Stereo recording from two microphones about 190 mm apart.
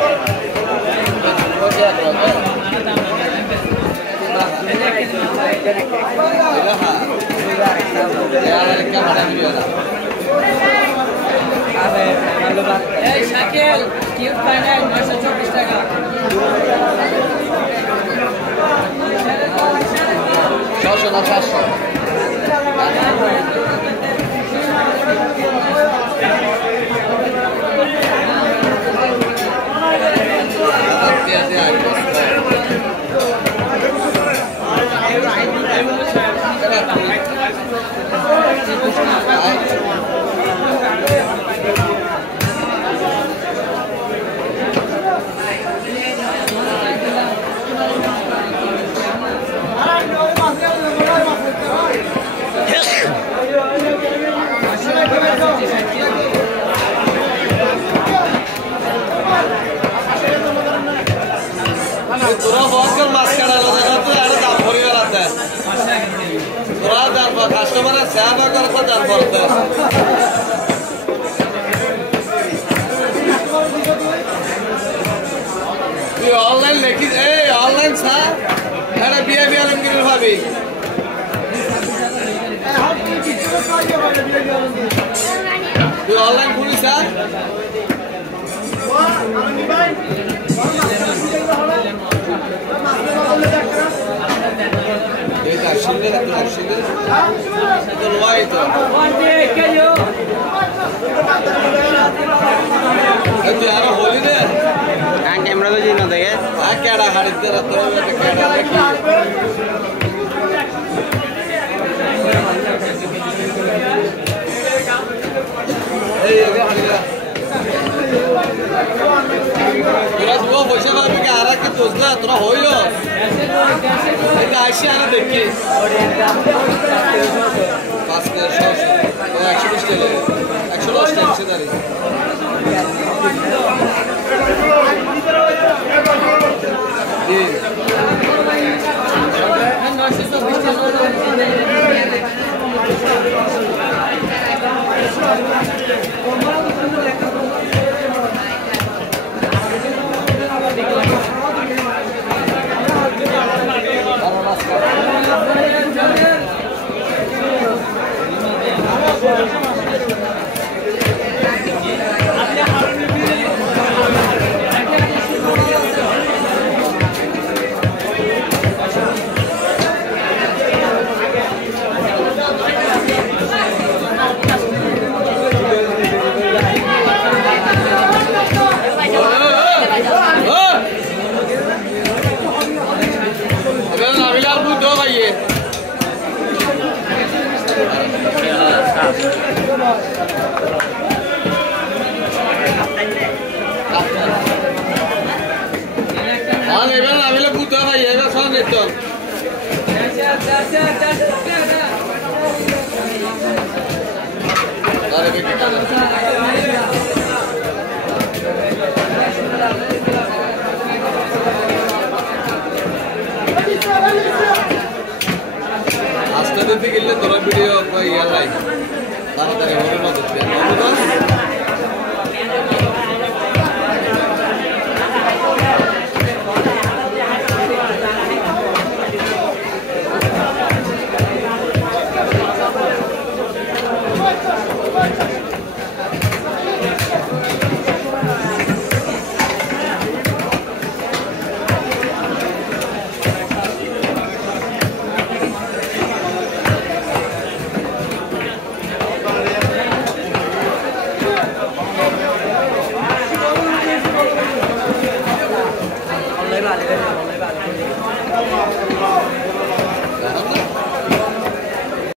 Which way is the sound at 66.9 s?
40° right (ahead or behind).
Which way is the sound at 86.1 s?
40° right (ahead or behind).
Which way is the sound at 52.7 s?
50° left (ahead or behind).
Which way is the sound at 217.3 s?
35° right (ahead or behind).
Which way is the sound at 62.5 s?
40° right (ahead or behind).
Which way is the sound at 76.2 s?
40° right (ahead or behind).